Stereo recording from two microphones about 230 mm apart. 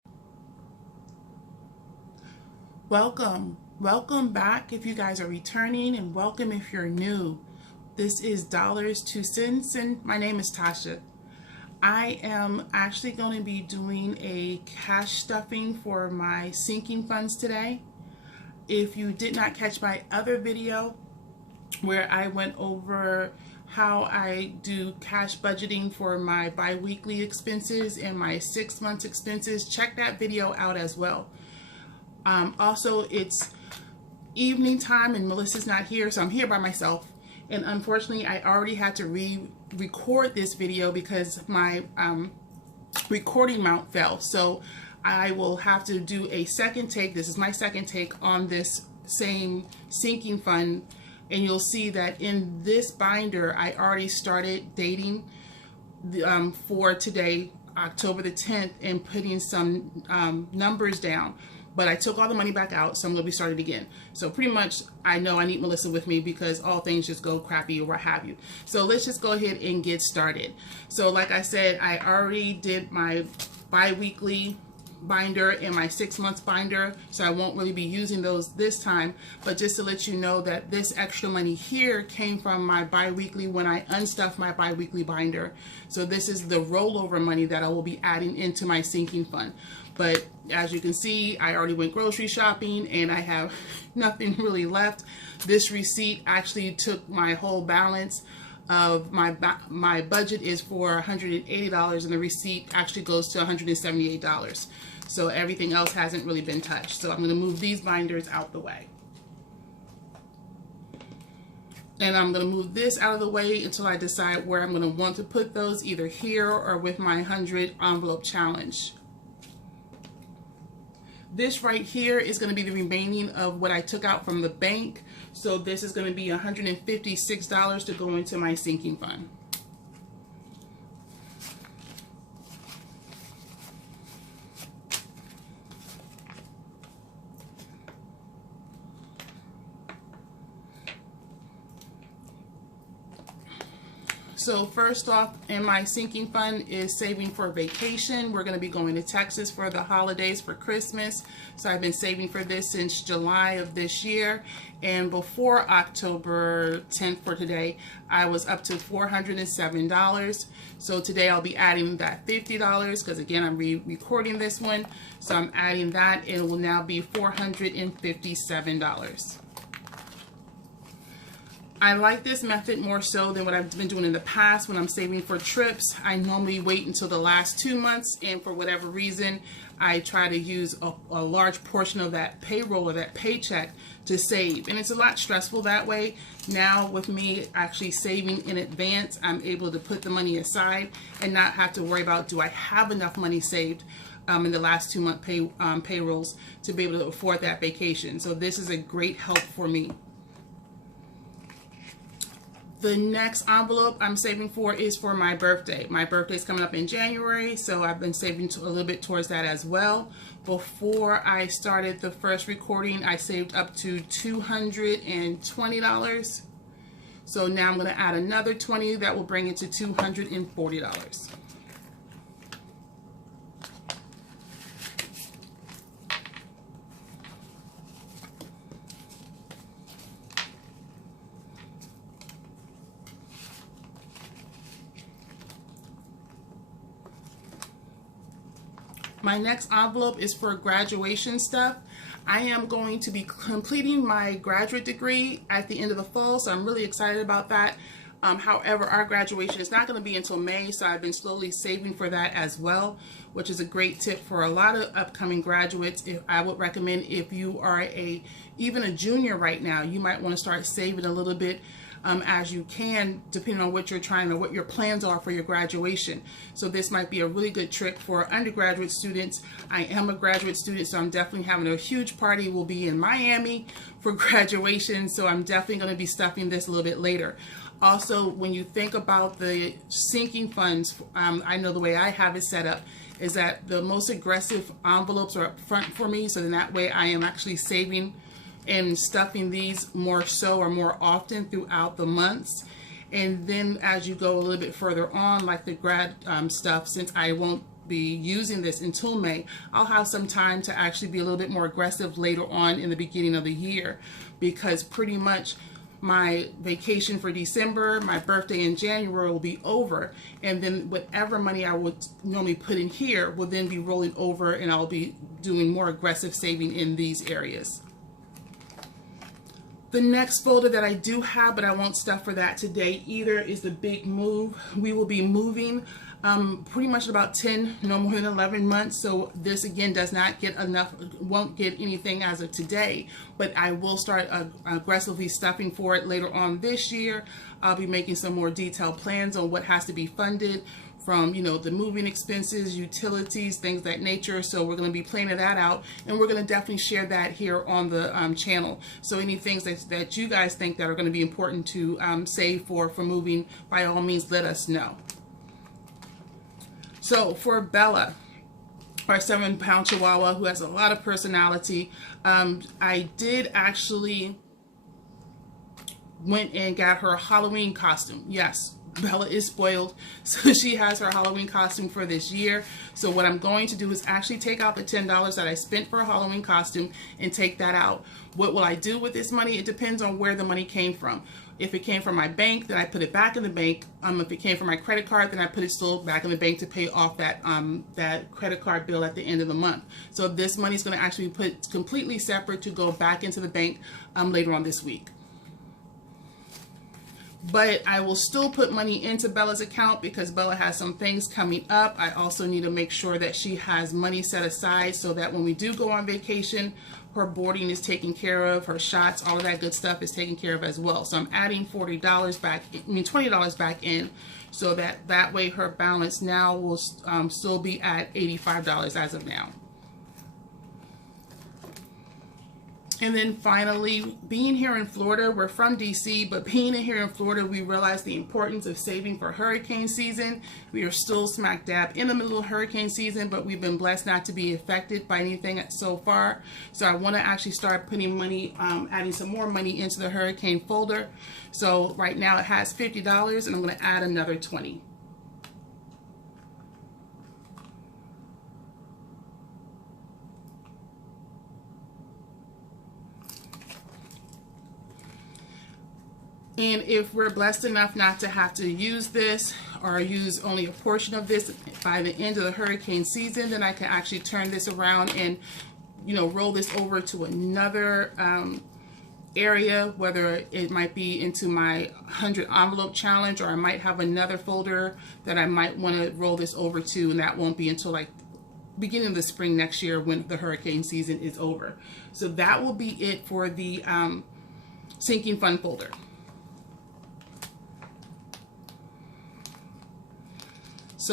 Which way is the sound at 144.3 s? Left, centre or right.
Left.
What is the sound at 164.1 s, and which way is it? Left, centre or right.
Speech, left.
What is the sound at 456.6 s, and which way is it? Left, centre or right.
A woman's voice, left.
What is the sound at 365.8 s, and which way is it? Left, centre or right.
Speech, left.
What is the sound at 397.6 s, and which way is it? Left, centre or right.
Speech, left.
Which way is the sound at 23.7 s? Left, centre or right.
Left.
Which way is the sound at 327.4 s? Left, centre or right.
Left.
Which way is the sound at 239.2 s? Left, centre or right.
Left.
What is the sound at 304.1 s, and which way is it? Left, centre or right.
Speech, left.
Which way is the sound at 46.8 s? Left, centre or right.
Left.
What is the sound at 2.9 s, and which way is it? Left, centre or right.
A woman's voice, left.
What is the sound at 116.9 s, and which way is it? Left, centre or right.
Speech, left.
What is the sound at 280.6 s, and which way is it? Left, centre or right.
Speech, left.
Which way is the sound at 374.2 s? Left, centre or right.
Left.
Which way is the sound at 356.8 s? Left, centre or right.
Left.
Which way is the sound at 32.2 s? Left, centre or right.
Left.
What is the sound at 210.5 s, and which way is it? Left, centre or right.
Speech, left.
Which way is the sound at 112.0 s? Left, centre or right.
Left.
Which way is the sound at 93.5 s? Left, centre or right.
Left.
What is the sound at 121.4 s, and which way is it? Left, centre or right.
Speech, left.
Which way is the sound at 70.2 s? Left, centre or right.
Left.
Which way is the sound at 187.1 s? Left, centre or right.
Left.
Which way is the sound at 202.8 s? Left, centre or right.
Left.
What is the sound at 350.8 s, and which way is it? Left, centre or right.
Speech, left.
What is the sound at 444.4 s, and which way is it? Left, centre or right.
A woman's voice, left.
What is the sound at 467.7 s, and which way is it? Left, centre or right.
Speech, left.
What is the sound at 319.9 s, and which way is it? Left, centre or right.
Speech, left.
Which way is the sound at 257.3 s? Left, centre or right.
Left.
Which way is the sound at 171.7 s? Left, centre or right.
Left.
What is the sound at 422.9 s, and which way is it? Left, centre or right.
A woman's voice, left.